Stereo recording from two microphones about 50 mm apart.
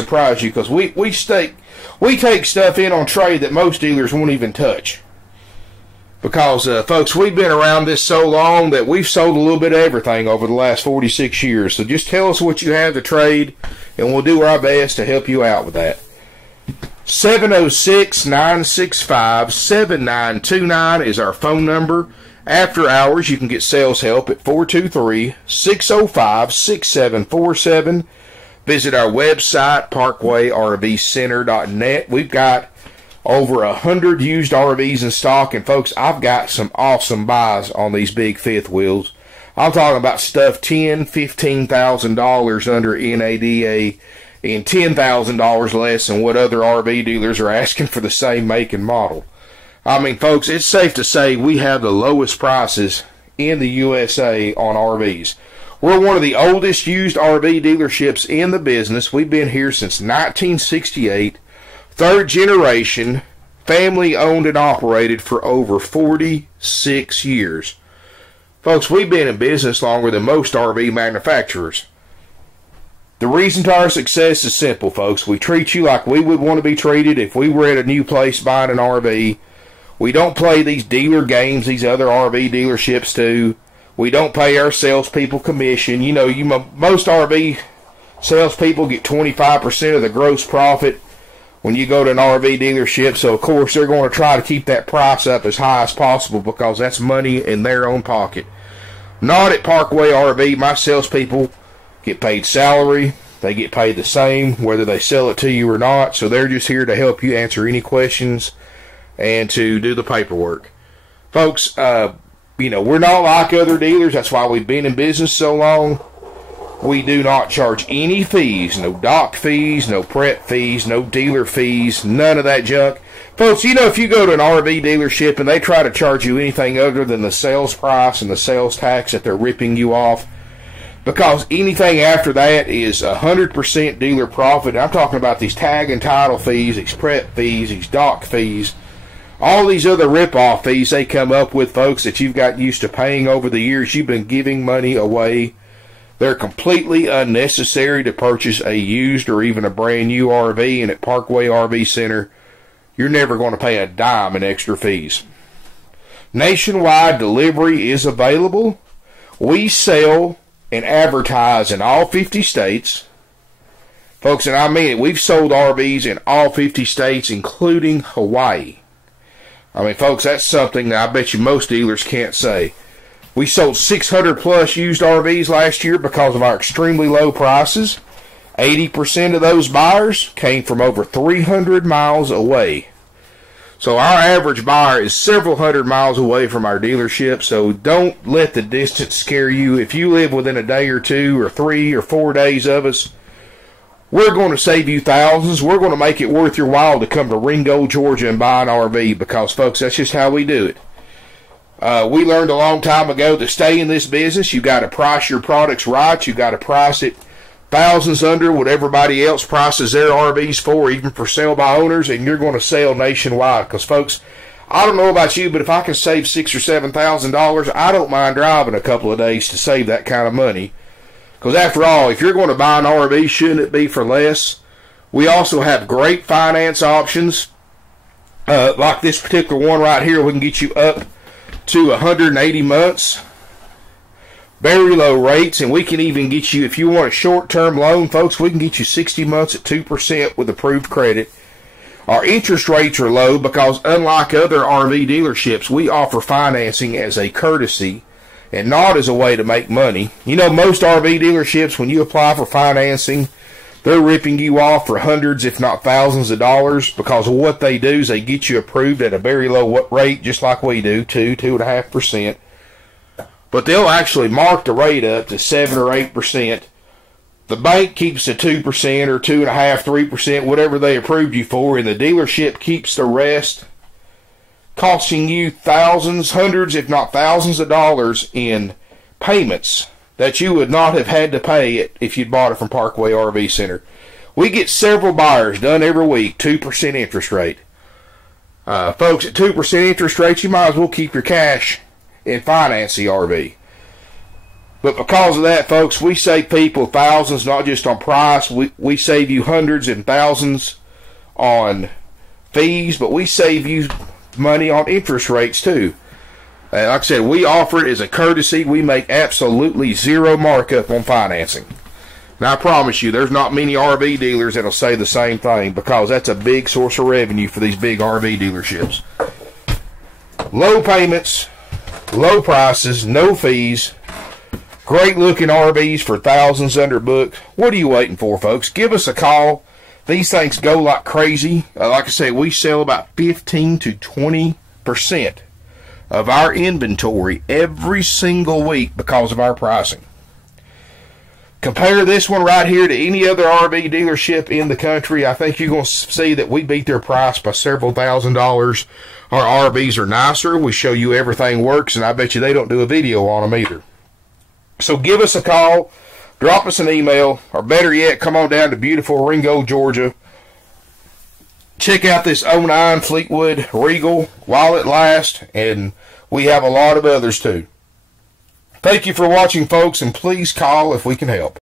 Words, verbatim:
surprise you, because we we stake we take stuff in on trade that most dealers won't even touch. Because uh, folks, we've been around this so long that we've sold a little bit of everything over the last forty-six years. So just tell us what you have to trade, and we'll do our best to help you out with that. seven oh six, nine six five, seven nine two nine is our phone number. After hours, you can get sales help at four two three, six oh five, six seven four seven. Visit our website, parkway R V center dot net. We've got over a hundred used R Vs in stock, and folks, I've got some awesome buys on these big fifth wheels. I'm talking about stuff ten, fifteen thousand dollars under N A D A and ten thousand dollars less than what other R V dealers are asking for the same make and model. I mean, folks, it's safe to say we have the lowest prices in the U S A on R Vs. We're one of the oldest used R V dealerships in the business. We've been here since nineteen sixty-eight. Third generation, family owned and operated for over forty-six years. Folks, we've been in business longer than most R V manufacturers. The reason to our success is simple, folks. We treat you like we would want to be treated if we were at a new place buying an R V. We don't play these dealer games these other R V dealerships do. We don't pay our salespeople commission. You know, you most R V salespeople get twenty-five percent of the gross profit when you go to an R V dealership. So, of course, they're going to try to keep that price up as high as possible because that's money in their own pocket. Not at Parkway R V. My salespeople get paid salary. They get paid the same whether they sell it to you or not. So they're just here to help you answer any questions and to do the paperwork. Folks, uh, you know, we're not like other dealers. That's why we've been in business so long. We do not charge any fees. No dock fees, no prep fees, no dealer fees, none of that junk. Folks, you know, if you go to an R V dealership and they try to charge you anything other than the sales price and the sales tax that they're ripping you off, because anything after that is one hundred percent dealer profit. I'm talking about these tag and title fees, these prep fees, these dock fees, all these other rip-off fees they come up with, folks, that you've got used to paying over the years. You've been giving money away. They're completely unnecessary to purchase a used or even a brand new R V, and at Parkway R V Center, you're never going to pay a dime in extra fees. Nationwide delivery is available. We sell and advertise in all fifty states. Folks, and I mean it, we've sold R Vs in all fifty states, including Hawaii. I mean, folks, that's something that I bet you most dealers can't say. We sold six hundred plus used R Vs last year because of our extremely low prices. eighty percent of those buyers came from over three hundred miles away. So our average buyer is several hundred miles away from our dealership, so don't let the distance scare you. If you live within a day or two or three or four days of us, we're going to save you thousands. We're going to make it worth your while to come to Ringgold, Georgia and buy an R V because, folks, that's just how we do it. Uh, we learned a long time ago to stay in this business, you got to price your products right. You got to price it thousands under what everybody else prices their R Vs for, even for sale by owners, and you're going to sell nationwide. Because, folks, I don't know about you, but if I can save six or seven thousand dollars, I don't mind driving a couple of days to save that kind of money. Because after all, if you're going to buy an R V, shouldn't it be for less? We also have great finance options, uh, like this particular one right here. We can get you up to one hundred eighty months, very low rates, and we can even get you, if you want a short-term loan, folks, we can get you sixty months at two percent with approved credit. Our interest rates are low because, unlike other R V dealerships, we offer financing as a courtesy and not as a way to make money. You know, most R V dealerships, when you apply for financing, they're ripping you off for hundreds, if not thousands of dollars, because what they do is they get you approved at a very low rate, just like we do, two, two and a half percent. But they'll actually mark the rate up to seven or eight percent. The bank keeps the two percent or two and a half, three percent, whatever they approved you for, and the dealership keeps the rest, costing you thousands, hundreds, if not thousands of dollars in payments that you would not have had to pay it if you'd bought it from Parkway R V Center. We get several buyers done every week, two percent interest rate. Uh, folks, at two percent interest rates, you might as well keep your cash and finance the R V. But because of that, folks, we save people thousands, not just on price. We, we save you hundreds and thousands on fees, but we save you money on interest rates too. Uh, like I said, we offer it as a courtesy. We make absolutely zero markup on financing. And I promise you, there's not many R V dealers that'll say the same thing, because that's a big source of revenue for these big R V dealerships. Low payments, low prices, no fees, great looking R Vs for thousands under book. What are you waiting for, folks? Give us a call. These things go like crazy. Uh, like I say, we sell about fifteen to twenty percent of our inventory every single week because of our pricing. Compare this one right here to any other R V dealership in the country. I think you're going to see that we beat their price by several thousand dollars. Our R Vs are nicer. We show you everything works, and I bet you they don't do a video on them either. So give us a call, drop us an email, or better yet, come on down to beautiful Ringgold, Georgia. Check out this oh nine Fleetwood Regal while it lasts, and we have a lot of others too. Thank you for watching, folks, and please call if we can help.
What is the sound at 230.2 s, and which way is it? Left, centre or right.
Speech, left.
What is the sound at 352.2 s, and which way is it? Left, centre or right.
Speech, left.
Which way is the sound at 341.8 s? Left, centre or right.
Centre.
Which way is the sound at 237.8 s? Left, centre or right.
Left.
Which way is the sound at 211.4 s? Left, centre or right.
Left.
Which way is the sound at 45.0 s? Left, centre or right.
Left.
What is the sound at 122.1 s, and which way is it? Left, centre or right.
Speech, centre.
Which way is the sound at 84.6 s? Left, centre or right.
Left.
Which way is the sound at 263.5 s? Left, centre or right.
Left.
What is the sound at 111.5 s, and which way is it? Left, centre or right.
Speech, left.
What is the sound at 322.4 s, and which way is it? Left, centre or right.
Speech, left.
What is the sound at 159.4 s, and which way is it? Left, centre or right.
Speech, centre.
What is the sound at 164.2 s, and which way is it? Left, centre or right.
Speech, left.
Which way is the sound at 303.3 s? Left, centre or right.
Left.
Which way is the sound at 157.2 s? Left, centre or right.
Left.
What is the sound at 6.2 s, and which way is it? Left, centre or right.
Speech, centre.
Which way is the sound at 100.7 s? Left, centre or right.
Left.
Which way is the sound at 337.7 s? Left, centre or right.
Left.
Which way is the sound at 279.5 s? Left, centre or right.
Left.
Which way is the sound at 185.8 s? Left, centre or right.
Left.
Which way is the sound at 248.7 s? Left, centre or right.
Left.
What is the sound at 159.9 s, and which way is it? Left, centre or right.
Speech, centre.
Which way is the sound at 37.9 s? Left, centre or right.
Left.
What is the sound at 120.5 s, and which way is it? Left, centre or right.
Speech, left.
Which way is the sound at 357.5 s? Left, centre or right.
Left.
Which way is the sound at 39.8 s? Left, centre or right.
Left.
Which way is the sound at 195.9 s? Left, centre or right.
Left.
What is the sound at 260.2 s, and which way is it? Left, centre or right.
Speech, left.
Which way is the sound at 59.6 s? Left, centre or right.
Left.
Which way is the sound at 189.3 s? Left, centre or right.
Left.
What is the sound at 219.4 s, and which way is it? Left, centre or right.
Speech, left.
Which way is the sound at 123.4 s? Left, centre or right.
Left.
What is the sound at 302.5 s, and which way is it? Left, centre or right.
Speech, left.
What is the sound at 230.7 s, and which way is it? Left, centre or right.
Speech, left.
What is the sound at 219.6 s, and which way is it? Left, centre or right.
A man's voice, left.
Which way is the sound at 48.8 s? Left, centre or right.
Left.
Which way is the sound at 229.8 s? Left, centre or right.
Left.